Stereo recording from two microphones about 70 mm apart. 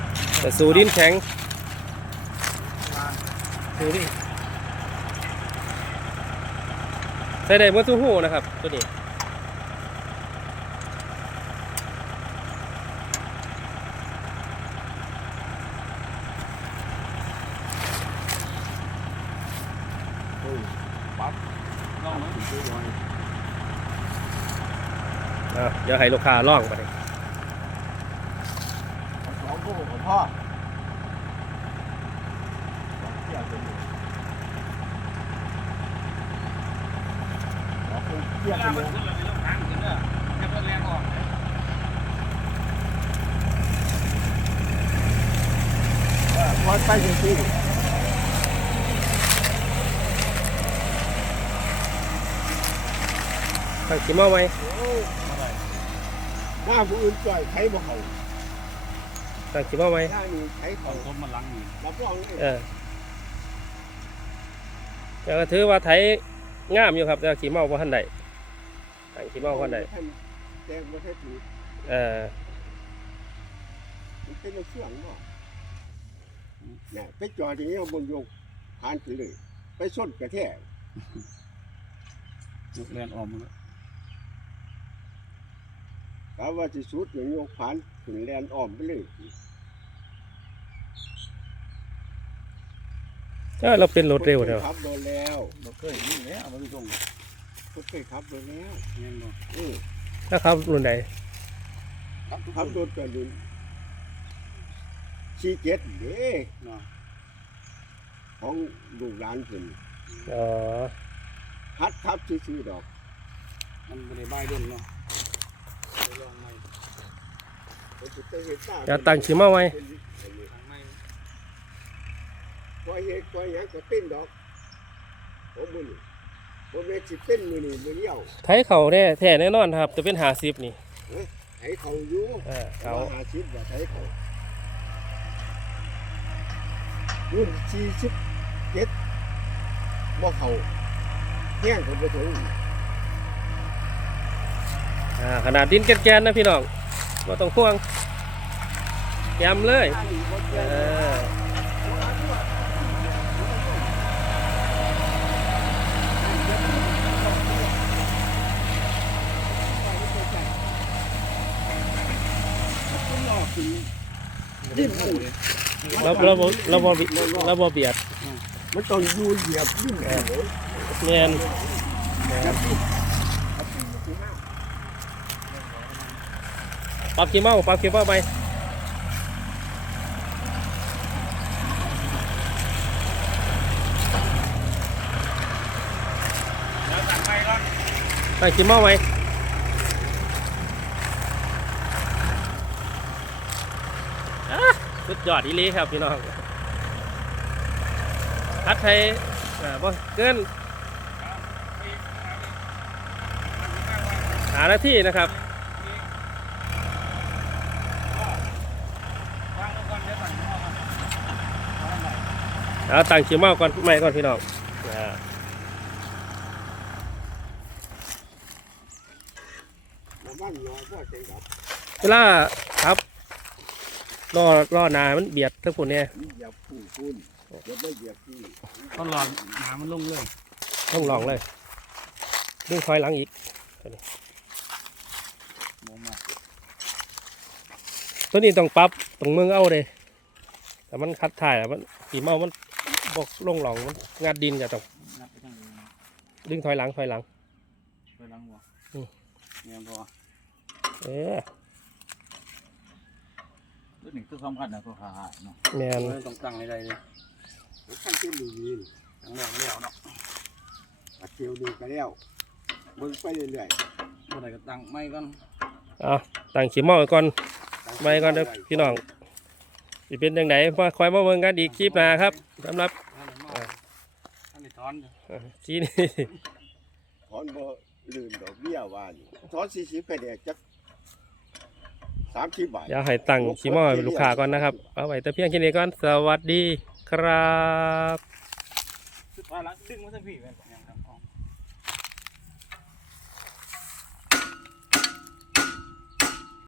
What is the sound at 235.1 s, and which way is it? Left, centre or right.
Scissors, right.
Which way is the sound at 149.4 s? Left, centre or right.
Right.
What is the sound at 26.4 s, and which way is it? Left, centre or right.
Speech, right.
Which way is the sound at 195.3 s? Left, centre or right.
Centre.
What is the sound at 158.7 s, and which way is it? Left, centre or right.
Vehicle, left.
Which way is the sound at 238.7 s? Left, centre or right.
Right.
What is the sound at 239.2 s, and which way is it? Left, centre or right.
Speech, right.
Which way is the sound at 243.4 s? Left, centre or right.
Right.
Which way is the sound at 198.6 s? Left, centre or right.
Right.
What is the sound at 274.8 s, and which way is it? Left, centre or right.
Speech, centre.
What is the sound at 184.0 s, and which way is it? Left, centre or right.
Vehicle, left.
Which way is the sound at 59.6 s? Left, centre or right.
Right.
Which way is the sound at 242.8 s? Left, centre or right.
Centre.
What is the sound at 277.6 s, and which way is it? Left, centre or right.
Speech, right.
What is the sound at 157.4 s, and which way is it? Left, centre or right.
Vehicle, left.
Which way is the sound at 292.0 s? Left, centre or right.
Centre.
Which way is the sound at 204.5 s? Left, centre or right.
Right.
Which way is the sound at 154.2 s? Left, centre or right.
Centre.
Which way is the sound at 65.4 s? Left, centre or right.
Right.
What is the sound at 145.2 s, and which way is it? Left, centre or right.
Speech, right.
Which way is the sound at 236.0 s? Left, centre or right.
Right.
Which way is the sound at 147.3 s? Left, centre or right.
Right.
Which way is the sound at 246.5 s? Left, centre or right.
Right.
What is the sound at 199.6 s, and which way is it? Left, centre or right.
Speech, right.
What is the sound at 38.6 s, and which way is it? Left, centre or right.
Speech, right.